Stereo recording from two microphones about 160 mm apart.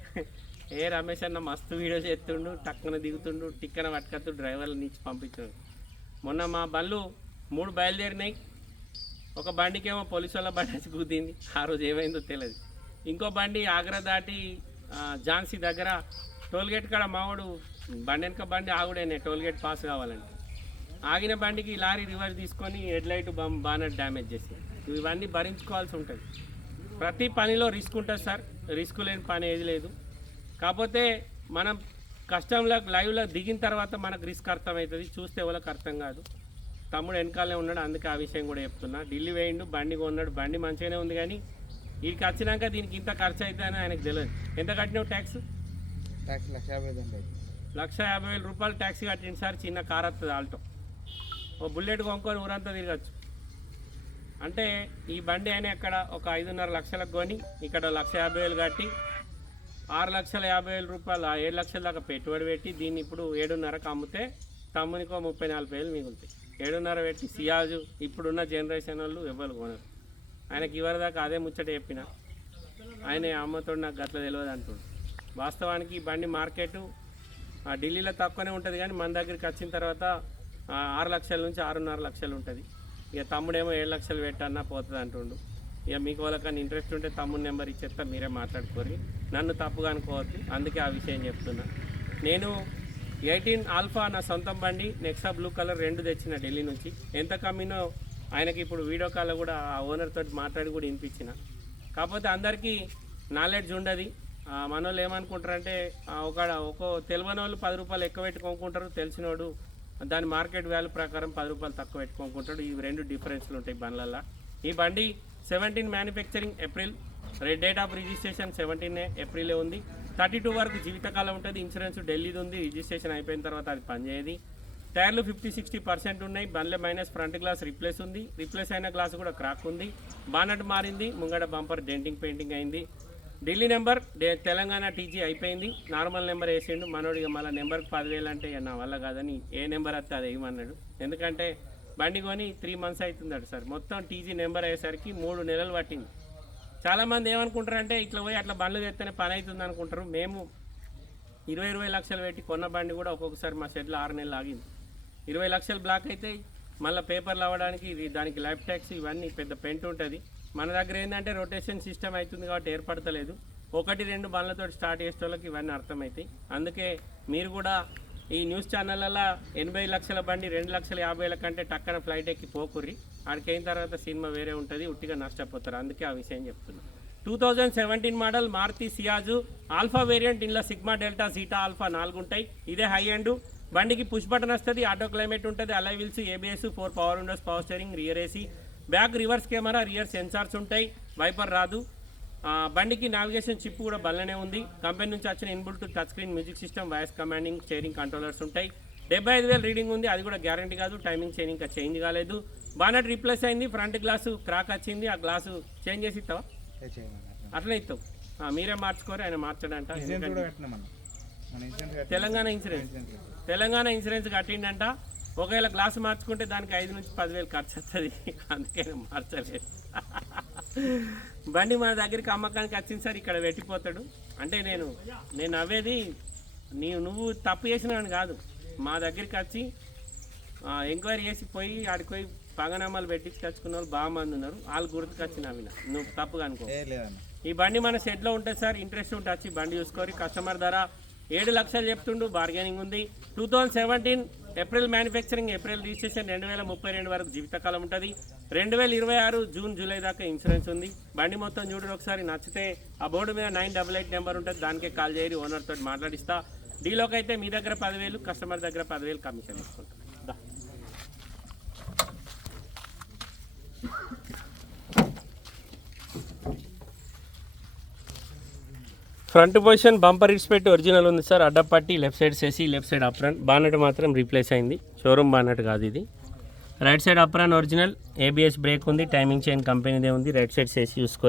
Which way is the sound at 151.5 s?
15° right (ahead or behind).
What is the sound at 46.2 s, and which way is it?
Speech, 45° right (ahead or behind).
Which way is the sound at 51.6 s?
15° right (ahead or behind).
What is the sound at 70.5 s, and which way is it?
Speech, 15° right (ahead or behind).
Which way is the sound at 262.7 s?
Centre (ahead or behind).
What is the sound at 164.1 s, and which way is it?
Speech, 15° right (ahead or behind).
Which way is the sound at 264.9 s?
5° right (ahead or behind).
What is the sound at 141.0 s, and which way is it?
A man's voice, 15° right (ahead or behind).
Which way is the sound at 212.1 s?
10° right (ahead or behind).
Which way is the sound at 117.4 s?
15° right (ahead or behind).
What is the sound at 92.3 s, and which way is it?
Speech, 15° right (ahead or behind).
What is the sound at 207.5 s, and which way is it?
Speech, 15° right (ahead or behind).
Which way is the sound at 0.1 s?
5° right (ahead or behind).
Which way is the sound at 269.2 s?
10° left (ahead or behind).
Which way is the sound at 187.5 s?
15° right (ahead or behind).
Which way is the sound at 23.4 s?
10° right (ahead or behind).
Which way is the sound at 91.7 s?
90° right.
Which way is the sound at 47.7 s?
10° right (ahead or behind).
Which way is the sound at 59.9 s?
15° right (ahead or behind).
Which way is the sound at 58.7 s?
55° right (ahead or behind).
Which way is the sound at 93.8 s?
15° right (ahead or behind).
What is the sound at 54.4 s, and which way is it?
A man's voice, 15° right (ahead or behind).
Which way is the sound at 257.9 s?
15° right (ahead or behind).